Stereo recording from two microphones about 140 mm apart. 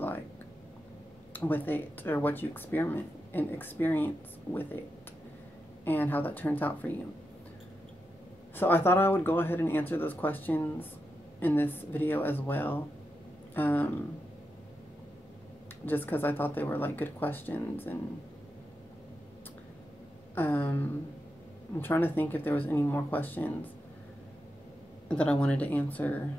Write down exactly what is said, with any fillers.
like with it, or what you experiment and experience with it, and how that turns out for you. So I thought I would go ahead and answer those questions in this video as well, um, just because I thought they were like good questions. And um, I'm trying to think if there was any more questions that I wanted to answer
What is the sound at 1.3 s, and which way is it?
Speech, 15° left (ahead or behind).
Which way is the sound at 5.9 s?
15° left (ahead or behind).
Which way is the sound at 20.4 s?
15° left (ahead or behind).